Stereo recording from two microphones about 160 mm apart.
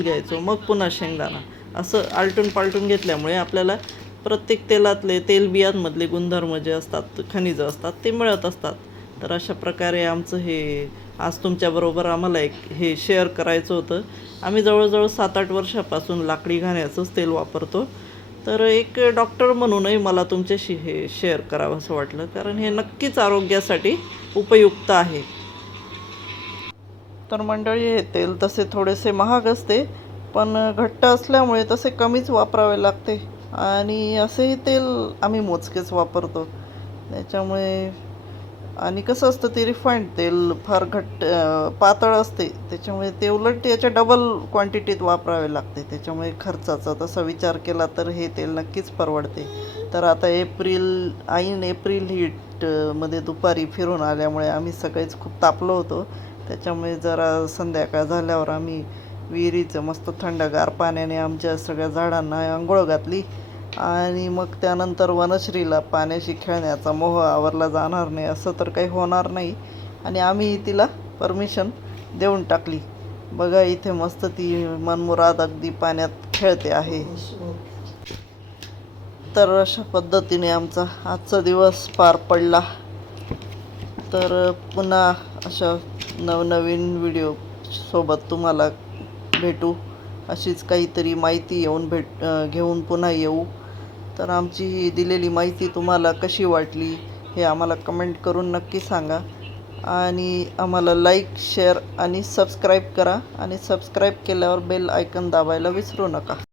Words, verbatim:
घ्यायचो, मग पुन्हा शेंगदाणा, असं आलटून पालटून घेतल्यामुळे आपल्याला प्रत्येक तेलातले तेलबियांमधले गुणधर्म जे असतात, खनिजं असतात, ते मिळत असतात. तर अशा प्रकारे आमचं हे आज तुमच्याबरोबर आम्हाला एक हे शेअर करायचं होतं. आम्ही जवळजवळ सात आठ वर्षापासून लाकडी घाण्याचंच तेल वापरतो. तर एक डॉक्टर म्हणूनही मला तुमच्याशी हे शेअर करावं असं वाटलं, कारण हे नक्कीच आरोग्यासाठी उपयुक्त आहे. तर मंडळी, हे तेल तसे थोडेसे महाग असते, पण घट्ट असल्यामुळे तसे कमीच वापरावे लागते आणि असेही तेल आम्ही मोजकेच वापरतो. त्याच्यामुळे आणि कसं असतं, ते रिफाईंड तेल फार घट्ट पातळ असते, त्याच्यामुळे ते उलट याच्या डबल क्वांटिटीत वापरावे लागते. त्याच्यामुळे खर्चाचा तसा विचार केला तर हे तेल नक्कीच परवडते. तर आता एप्रिल ऐन एप्रिल हीटमध्ये दुपारी फिरून आल्यामुळे आम्ही सगळेच खूप तापलो होतो. त्याच्यामुळे जरा संध्याकाळ झाल्यावर आम्ही विहिरीचं मस्त थंडगार पाण्याने आमच्या सगळ्या झाडांना आंघोळ घातली आणि मग त्यानंतर वनश्रीला पाण्याशी खेळण्याचा मोह आवरला जाणार नाही असं तर काही होणार नाही आणि आम्ही तिला परमिशन देऊन टाकली. बघा, इथे मस्त ती मनमुराद अगदी पाण्यात खेळते आहे. तर अशा पद्धतीने आमचा आजचा दिवस पार पडला. तर पुन्हा अशा नवनवीन व्हिडिओ सोबत तुम्हाला भेटू, अशीच काहीतरी माहिती येऊन भेट घेऊन पुन्हा येऊ. तर आमची ही दिलेली माहिती तुम्हाला कशी वाटली हे आम्हाला कमेंट करून नक्की सांगा आणि आम्हाला लाईक, शेअर आणि सबस्क्राईब करा आणि सबस्क्राईब केल्यावर बेल आयकॉन दाबायला विसरू नका.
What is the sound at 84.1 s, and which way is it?
Speech, 25° left (ahead or behind).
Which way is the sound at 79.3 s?
20° left (ahead or behind).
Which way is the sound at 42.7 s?
20° left (ahead or behind).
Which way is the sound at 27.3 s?
5° left (ahead or behind).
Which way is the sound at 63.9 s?
20° left (ahead or behind).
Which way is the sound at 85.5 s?
25° left (ahead or behind).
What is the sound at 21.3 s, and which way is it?
A woman's voice, 15° left (ahead or behind).